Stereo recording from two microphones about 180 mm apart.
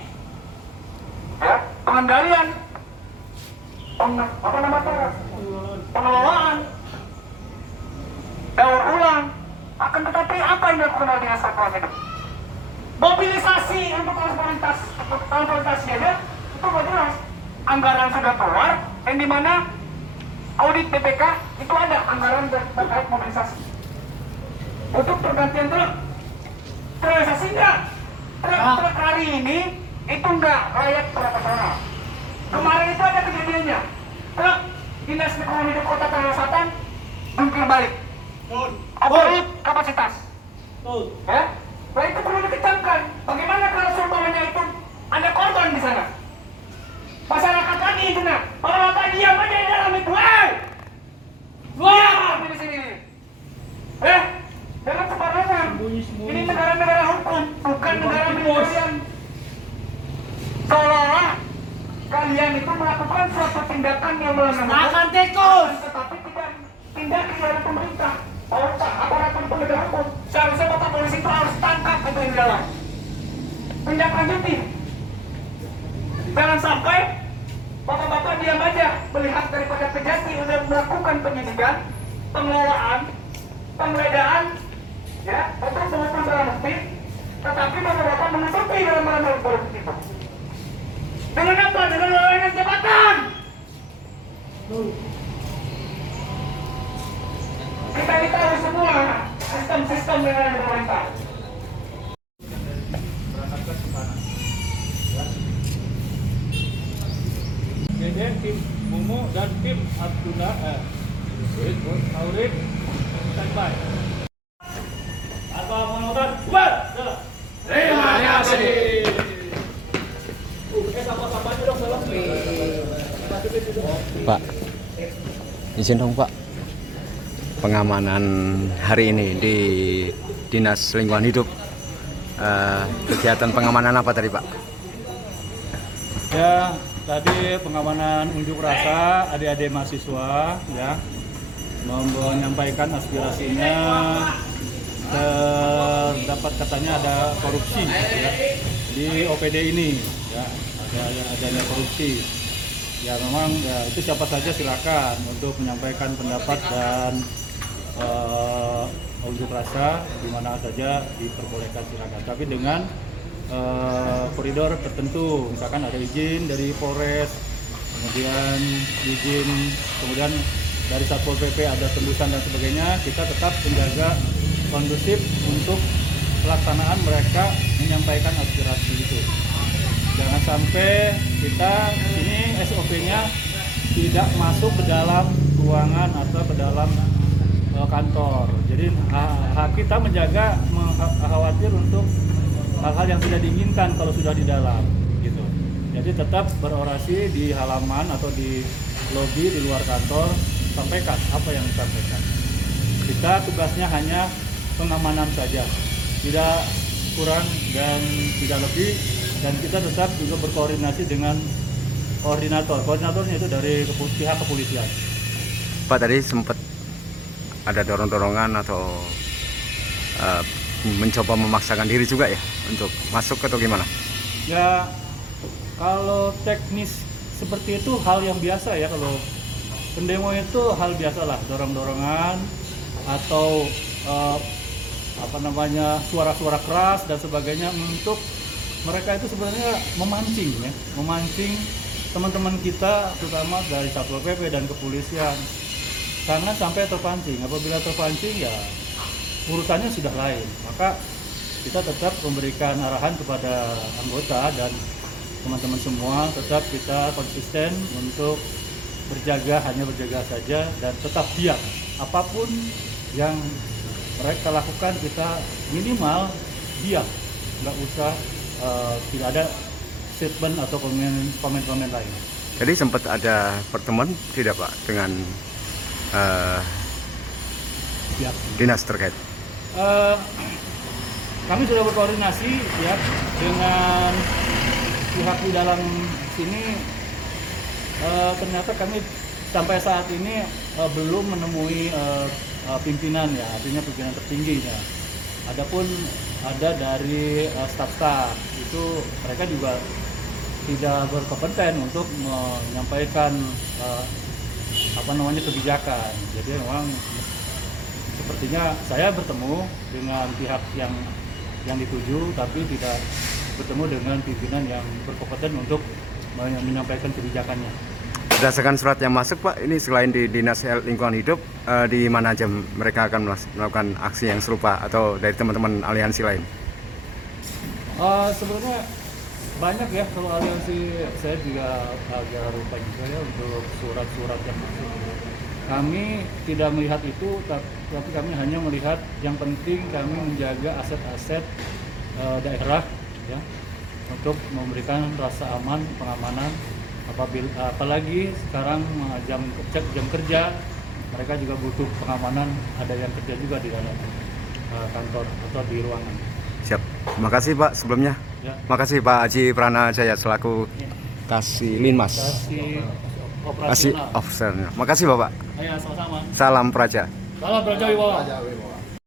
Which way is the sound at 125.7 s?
30° right (ahead or behind).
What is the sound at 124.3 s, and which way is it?
A man's voice, 25° right (ahead or behind).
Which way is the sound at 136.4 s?
Centre (ahead or behind).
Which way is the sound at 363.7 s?
35° right (ahead or behind).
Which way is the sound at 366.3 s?
15° right (ahead or behind).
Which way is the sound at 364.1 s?
15° right (ahead or behind).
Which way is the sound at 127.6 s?
20° right (ahead or behind).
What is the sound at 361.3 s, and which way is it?
Speech, 45° right (ahead or behind).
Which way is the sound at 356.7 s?
15° right (ahead or behind).